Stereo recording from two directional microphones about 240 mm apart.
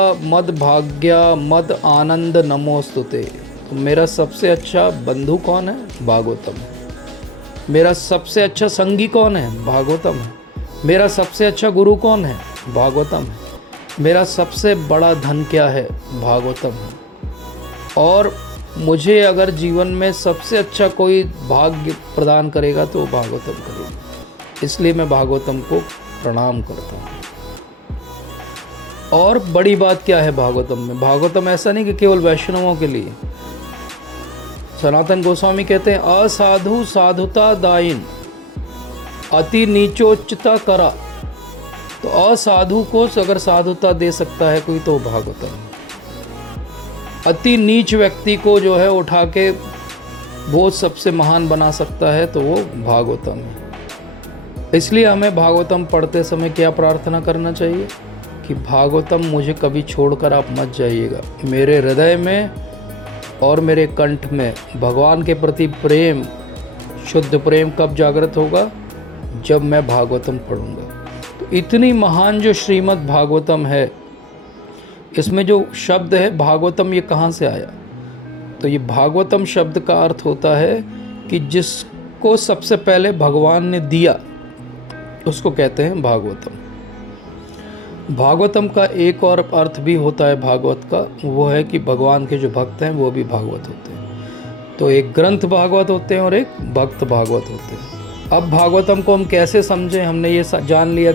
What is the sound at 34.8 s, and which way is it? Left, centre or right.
Speech, left.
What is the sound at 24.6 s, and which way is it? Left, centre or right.
Speech, left.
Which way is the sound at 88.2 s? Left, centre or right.
Left.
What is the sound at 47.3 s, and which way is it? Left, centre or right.
Speech, left.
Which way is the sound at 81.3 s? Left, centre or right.
Left.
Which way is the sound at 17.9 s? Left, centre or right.
Left.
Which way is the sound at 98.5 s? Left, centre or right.
Left.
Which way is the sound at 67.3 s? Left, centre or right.
Left.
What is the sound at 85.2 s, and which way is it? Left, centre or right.
A man's voice, left.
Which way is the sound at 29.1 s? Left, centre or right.
Left.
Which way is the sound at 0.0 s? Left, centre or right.
Left.